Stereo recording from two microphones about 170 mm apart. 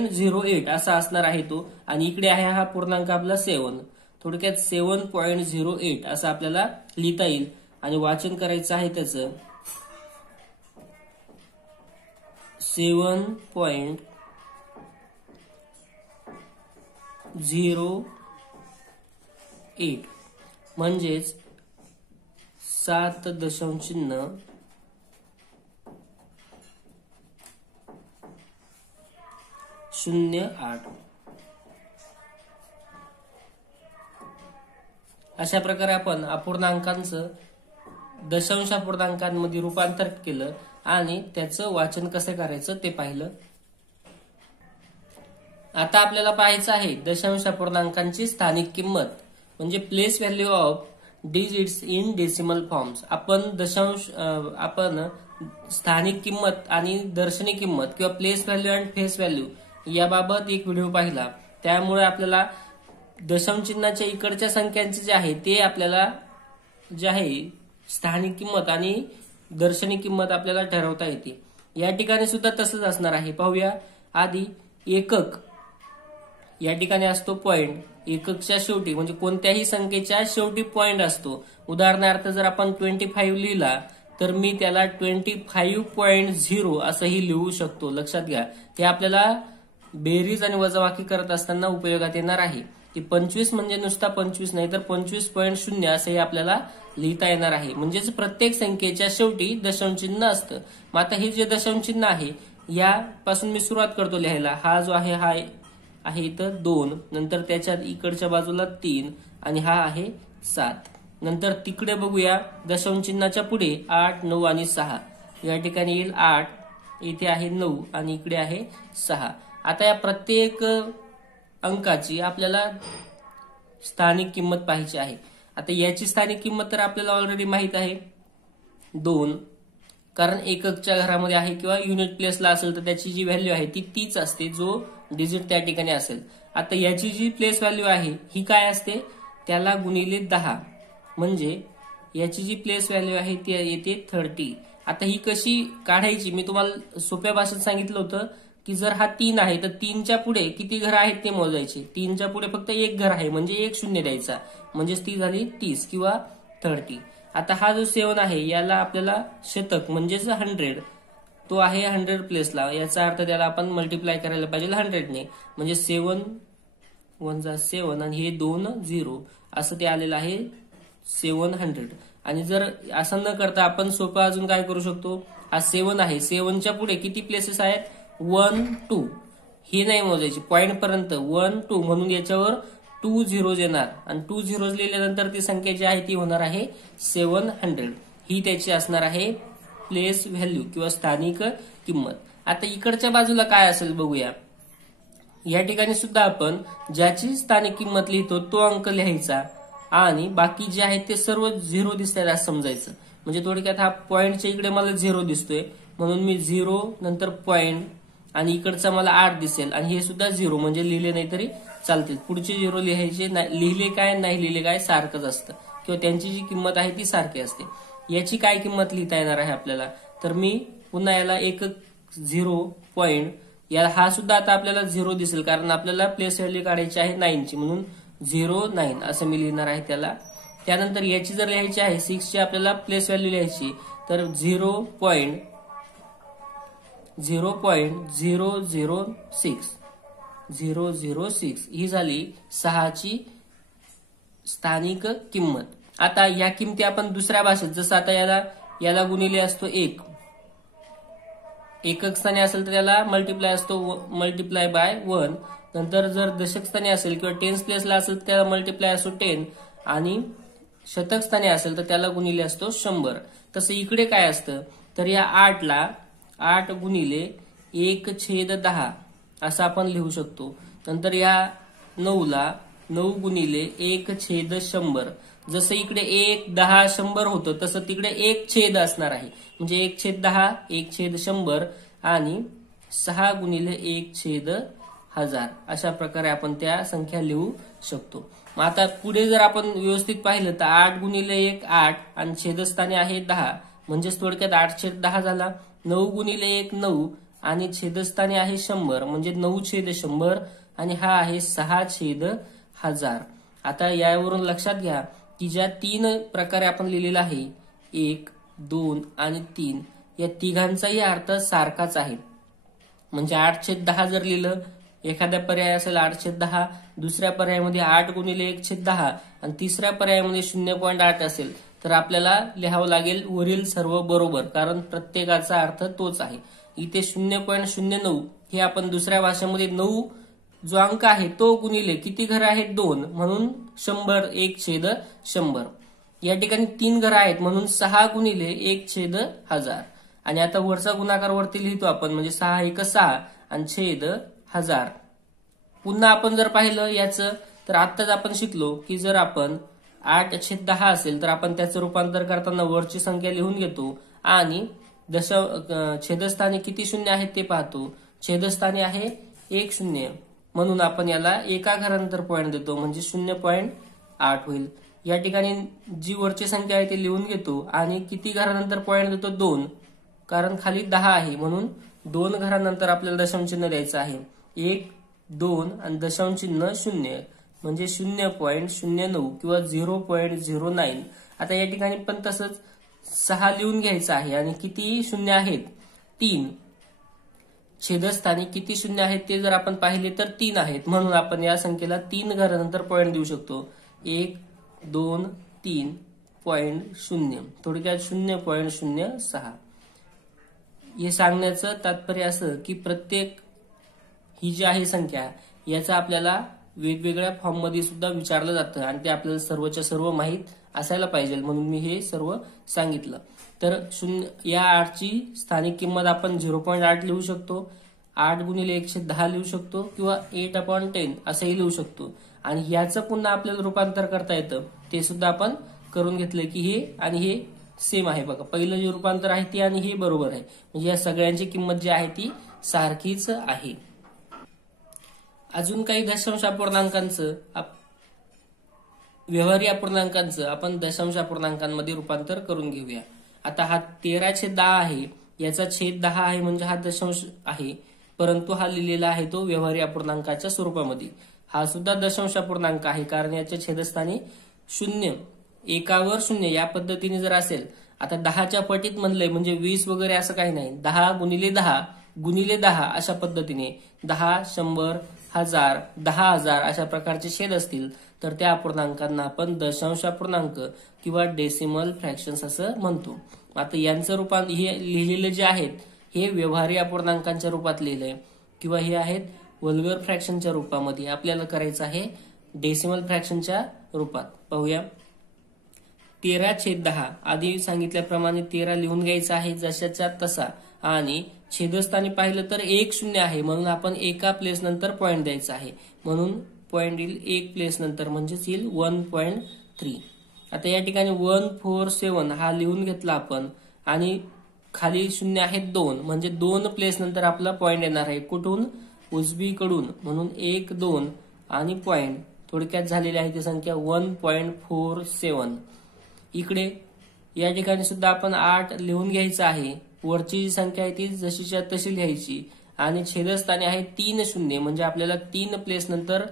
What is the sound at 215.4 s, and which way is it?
A woman's voice, 25° right (ahead or behind).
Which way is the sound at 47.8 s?
20° right (ahead or behind).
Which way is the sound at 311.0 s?
25° right (ahead or behind).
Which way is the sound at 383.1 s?
25° right (ahead or behind).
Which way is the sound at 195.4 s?
25° right (ahead or behind).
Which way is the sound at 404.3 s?
25° right (ahead or behind).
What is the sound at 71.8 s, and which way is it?
Speech, 25° right (ahead or behind).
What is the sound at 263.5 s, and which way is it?
Speech, 25° right (ahead or behind).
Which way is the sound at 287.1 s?
25° right (ahead or behind).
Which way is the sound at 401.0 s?
30° right (ahead or behind).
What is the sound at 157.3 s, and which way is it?
Speech, 35° right (ahead or behind).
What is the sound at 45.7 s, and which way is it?
A man's voice, 30° right (ahead or behind).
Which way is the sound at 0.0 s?
30° right (ahead or behind).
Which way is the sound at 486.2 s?
40° right (ahead or behind).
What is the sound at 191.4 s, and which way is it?
Speech, 30° right (ahead or behind).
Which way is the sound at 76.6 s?
30° right (ahead or behind).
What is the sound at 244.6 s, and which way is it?
Speech, 25° right (ahead or behind).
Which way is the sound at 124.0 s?
25° right (ahead or behind).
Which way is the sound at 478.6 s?
30° right (ahead or behind).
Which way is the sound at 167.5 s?
35° right (ahead or behind).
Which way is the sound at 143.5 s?
30° right (ahead or behind).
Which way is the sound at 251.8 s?
25° right (ahead or behind).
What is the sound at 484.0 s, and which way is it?
Speech, 35° right (ahead or behind).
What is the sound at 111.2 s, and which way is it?
Speech, 30° right (ahead or behind).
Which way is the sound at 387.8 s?
20° right (ahead or behind).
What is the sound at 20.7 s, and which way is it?
Speech, 30° right (ahead or behind).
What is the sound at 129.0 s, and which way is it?
Speech, 30° right (ahead or behind).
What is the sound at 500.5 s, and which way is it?
Speech, 35° right (ahead or behind).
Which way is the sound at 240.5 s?
25° right (ahead or behind).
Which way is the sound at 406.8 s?
30° right (ahead or behind).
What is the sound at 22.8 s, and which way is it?
Speech, 30° right (ahead or behind).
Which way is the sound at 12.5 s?
35° right (ahead or behind).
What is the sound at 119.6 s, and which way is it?
Speech, 25° right (ahead or behind).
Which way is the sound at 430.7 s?
30° right (ahead or behind).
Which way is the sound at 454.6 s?
35° right (ahead or behind).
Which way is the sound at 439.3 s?
30° right (ahead or behind).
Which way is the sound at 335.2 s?
20° right (ahead or behind).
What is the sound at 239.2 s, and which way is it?
Music, 25° right (ahead or behind).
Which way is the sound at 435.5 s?
35° right (ahead or behind).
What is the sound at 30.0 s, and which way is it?
Speech, 35° right (ahead or behind).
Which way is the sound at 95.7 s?
25° right (ahead or behind).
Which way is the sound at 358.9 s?
20° right (ahead or behind).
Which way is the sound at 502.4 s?
35° right (ahead or behind).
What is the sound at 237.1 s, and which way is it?
A woman's voice, 30° right (ahead or behind).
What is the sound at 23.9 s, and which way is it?
Speech, 30° right (ahead or behind).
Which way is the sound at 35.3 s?
35° right (ahead or behind).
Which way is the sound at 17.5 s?
35° right (ahead or behind).